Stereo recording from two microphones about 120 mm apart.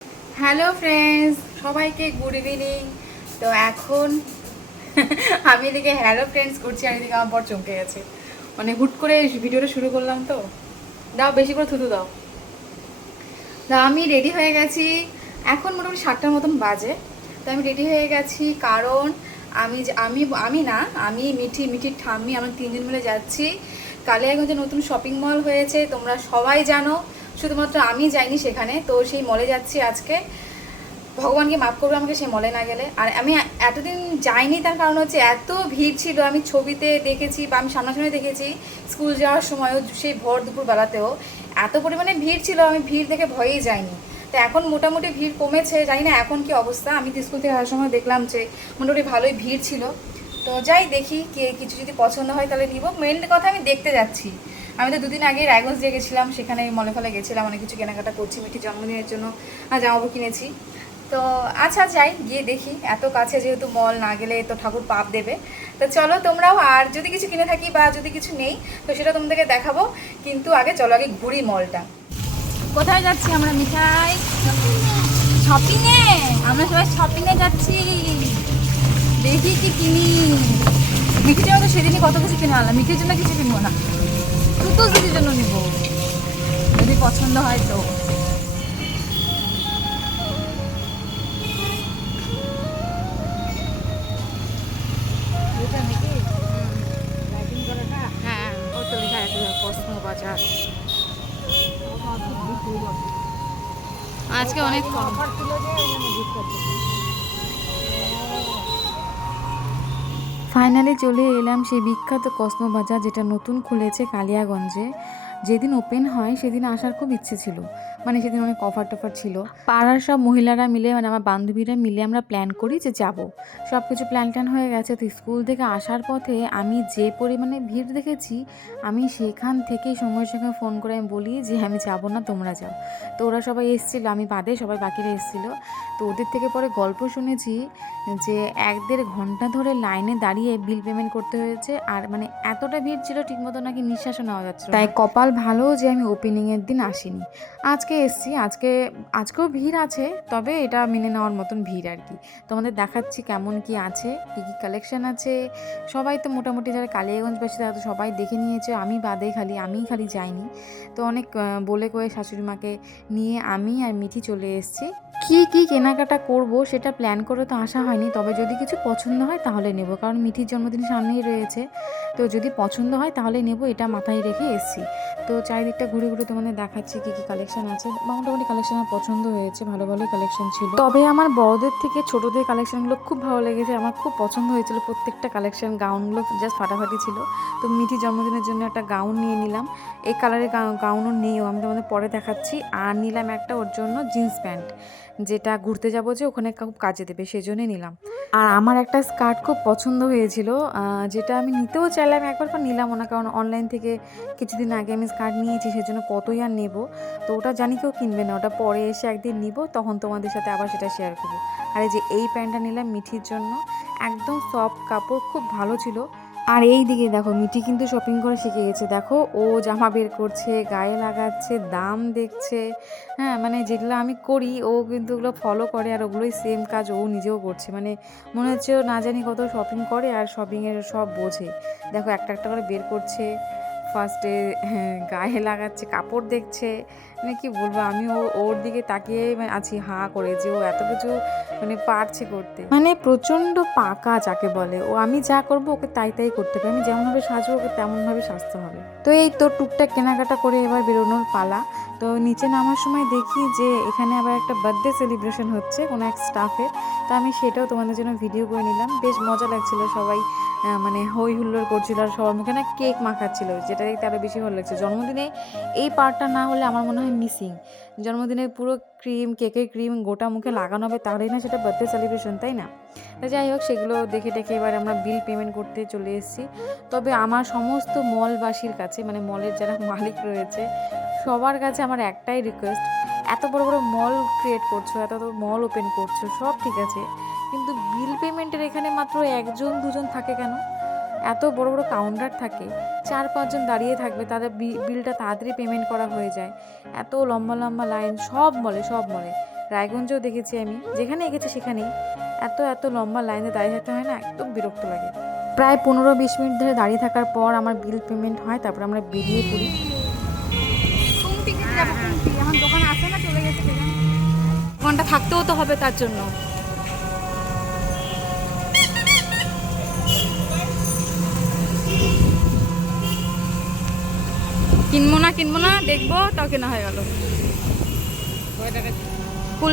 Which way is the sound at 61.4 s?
20° right (ahead or behind).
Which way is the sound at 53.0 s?
15° right (ahead or behind).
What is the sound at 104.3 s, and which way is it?
A woman's voice, centre (ahead or behind).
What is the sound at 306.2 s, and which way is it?
Speech, 20° left (ahead or behind).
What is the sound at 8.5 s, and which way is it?
Speech, 15° right (ahead or behind).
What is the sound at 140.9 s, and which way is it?
Speech, 30° left (ahead or behind).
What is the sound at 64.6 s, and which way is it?
A woman's voice, 15° right (ahead or behind).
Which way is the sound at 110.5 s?
55° left (ahead or behind).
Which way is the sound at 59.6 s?
20° right (ahead or behind).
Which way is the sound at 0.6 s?
20° right (ahead or behind).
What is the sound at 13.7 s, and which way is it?
A woman's voice, 20° right (ahead or behind).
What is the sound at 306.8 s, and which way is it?
Speech, 5° left (ahead or behind).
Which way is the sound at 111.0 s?
45° left (ahead or behind).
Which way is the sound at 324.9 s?
5° right (ahead or behind).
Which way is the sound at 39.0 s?
20° right (ahead or behind).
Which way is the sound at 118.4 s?
25° left (ahead or behind).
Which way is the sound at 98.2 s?
5° left (ahead or behind).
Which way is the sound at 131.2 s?
45° left (ahead or behind).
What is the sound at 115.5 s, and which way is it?
A woman's voice, 35° left (ahead or behind).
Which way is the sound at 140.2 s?
40° left (ahead or behind).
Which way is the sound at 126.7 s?
30° left (ahead or behind).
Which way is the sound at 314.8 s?
Centre (ahead or behind).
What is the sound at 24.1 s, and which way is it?
A woman's voice, 20° right (ahead or behind).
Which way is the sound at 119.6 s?
55° left (ahead or behind).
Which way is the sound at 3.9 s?
20° right (ahead or behind).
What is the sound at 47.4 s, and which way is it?
A woman's voice, 20° right (ahead or behind).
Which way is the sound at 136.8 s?
25° left (ahead or behind).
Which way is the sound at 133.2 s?
30° left (ahead or behind).